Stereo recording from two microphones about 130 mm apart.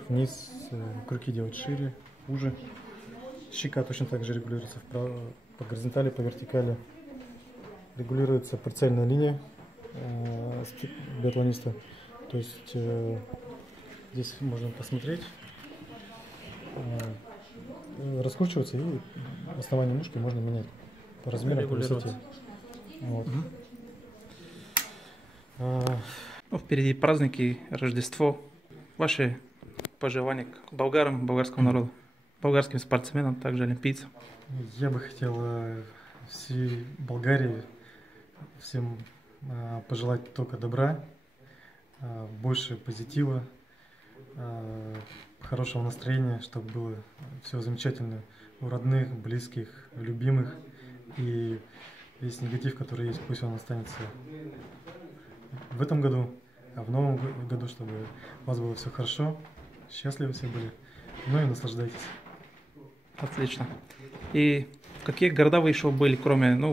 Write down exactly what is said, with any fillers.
Вниз крюки делать шире, уже. Щека точно так же регулируется вправо, по горизонтали, по вертикали. Регулируется прицельная линия э, биатлониста. То есть э, здесь можно посмотреть. Э, раскручивается и основание мушки можно менять по размерам, по высоте. Вот. Угу. А... Ну, впереди праздники, Рождество. Ваши пожелания к болгарам, болгарскому народу, болгарским спортсменам, также олимпийцам? Я бы хотел всей Болгарии всем пожелать только добра, больше позитива, хорошего настроения, чтобы было все замечательно у родных, близких, любимых. И весь негатив, который есть, пусть он останется в этом году, а в новом году, чтобы у вас было все хорошо, счастливы все были, ну и наслаждайтесь. Отлично. И в каких городах вы еще были, кроме, ну,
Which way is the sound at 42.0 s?
5° left (ahead or behind).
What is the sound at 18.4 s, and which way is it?
Speech, 45° left (ahead or behind).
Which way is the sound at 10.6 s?
55° left (ahead or behind).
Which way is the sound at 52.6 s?
5° left (ahead or behind).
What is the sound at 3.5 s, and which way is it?
Speech, 10° left (ahead or behind).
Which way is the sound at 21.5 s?
10° left (ahead or behind).